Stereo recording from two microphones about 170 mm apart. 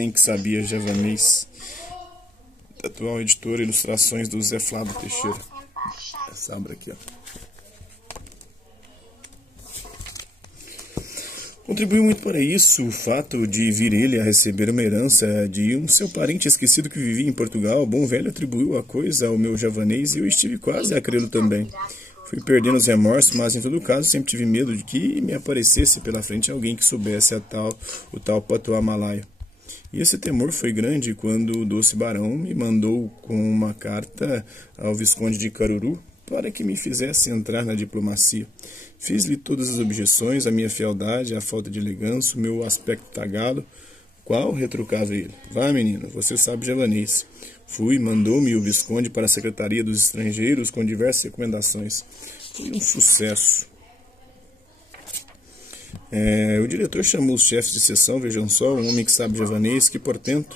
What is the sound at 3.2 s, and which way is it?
Speech, 50° left (ahead or behind).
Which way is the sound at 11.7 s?
55° left (ahead or behind).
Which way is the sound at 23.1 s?
55° left (ahead or behind).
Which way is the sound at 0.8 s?
50° left (ahead or behind).